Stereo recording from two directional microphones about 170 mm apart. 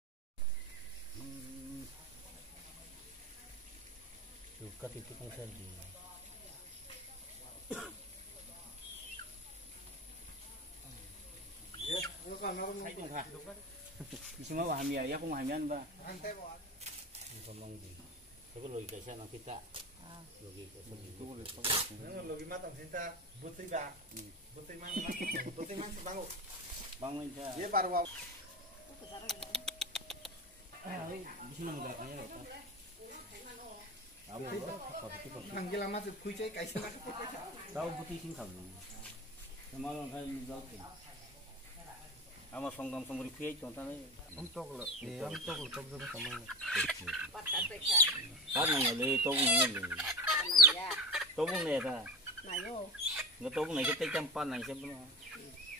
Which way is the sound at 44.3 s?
Centre (ahead or behind).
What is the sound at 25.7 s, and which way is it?
Speech, 40° right (ahead or behind).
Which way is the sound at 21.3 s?
35° right (ahead or behind).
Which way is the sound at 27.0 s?
30° right (ahead or behind).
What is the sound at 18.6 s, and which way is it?
Speech, 40° right (ahead or behind).